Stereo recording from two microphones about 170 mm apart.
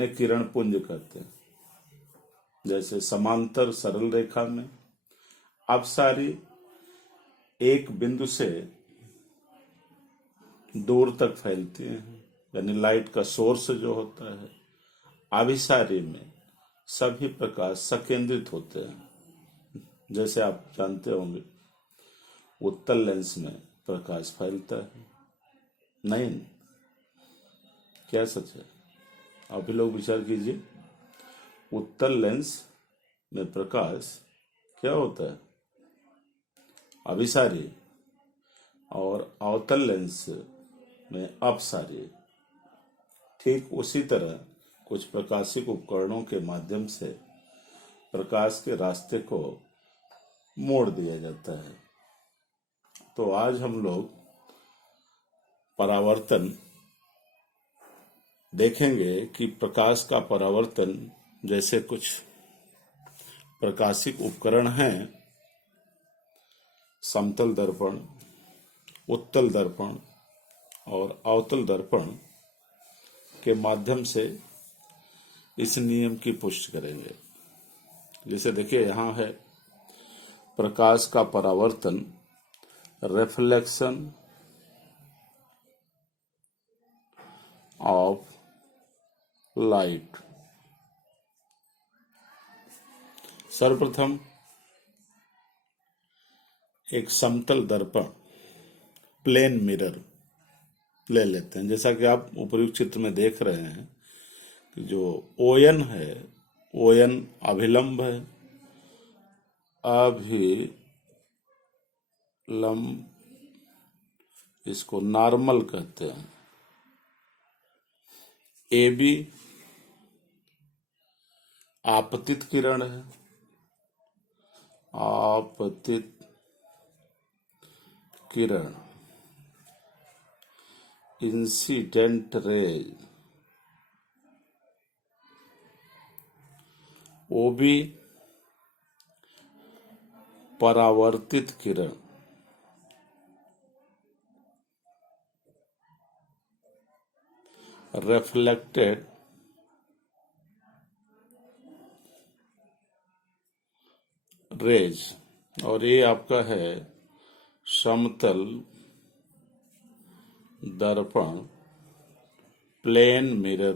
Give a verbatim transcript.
किरण पुंज कहते हैं। जैसे समांतर सरल रेखा में अपसारी एक बिंदु से दूर तक फैलती हैं, यानी लाइट का सोर्स जो होता है। अभिसारी में सभी प्रकाश सकेंद्रित होते हैं, जैसे आप जानते होंगे उत्तल लेंस में प्रकाश फैलता है। नहीं, क्या सच है? आप भी लोग विचार कीजिए। उत्तल लेंस में प्रकाश क्या होता है? अभिसारी, और अवतल लेंस में अपसारी। ठीक उसी तरह कुछ प्रकाशिक उपकरणों के माध्यम से प्रकाश के रास्ते को मोड़ दिया जाता है। तो आज हम लोग परावर्तन देखेंगे कि प्रकाश का परावर्तन, जैसे कुछ प्रकाशिक उपकरण हैं, समतल दर्पण, उत्तल दर्पण और अवतल दर्पण के माध्यम से इस नियम की पुष्टि करेंगे। जैसे देखिए यहाँ है प्रकाश का परावर्तन, रिफ्लेक्शन ऑफ लाइट। सर्वप्रथम एक समतल दर्पण, प्लेन मिरर ले लेते हैं। जैसा कि आप उपयुक्त चित्र में देख रहे हैं कि जो ओयन है, ओयन अभिलंब है, अभिलंब इसको नॉर्मल कहते हैं। ए बी आपतित किरण है, आपतित किरण, इंसिडेंट रेज। ओ बी परावर्तित किरण, रिफ्लेक्टेड रेज। और ये आपका है समतल दर्पण, प्लेन मिरर।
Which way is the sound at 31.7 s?
25° left (ahead or behind).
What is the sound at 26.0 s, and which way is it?
Speech, 25° left (ahead or behind).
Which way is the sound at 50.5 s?
20° left (ahead or behind).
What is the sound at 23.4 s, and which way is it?
Speech, 25° left (ahead or behind).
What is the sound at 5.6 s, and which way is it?
Speech, 20° left (ahead or behind).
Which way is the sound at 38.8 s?
25° left (ahead or behind).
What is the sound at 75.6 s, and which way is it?
Speech, 40° left (ahead or behind).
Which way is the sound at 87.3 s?
25° left (ahead or behind).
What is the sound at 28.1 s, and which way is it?
Speech, 25° left (ahead or behind).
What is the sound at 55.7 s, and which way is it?
Speech, 35° left (ahead or behind).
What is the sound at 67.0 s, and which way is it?
Speech, 30° left (ahead or behind).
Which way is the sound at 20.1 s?
25° left (ahead or behind).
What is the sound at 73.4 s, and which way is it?
Speech, 40° left (ahead or behind).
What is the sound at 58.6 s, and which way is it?
Speech, 35° left (ahead or behind).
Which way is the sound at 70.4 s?
40° left (ahead or behind).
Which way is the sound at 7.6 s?
15° left (ahead or behind).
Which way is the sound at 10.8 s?
20° left (ahead or behind).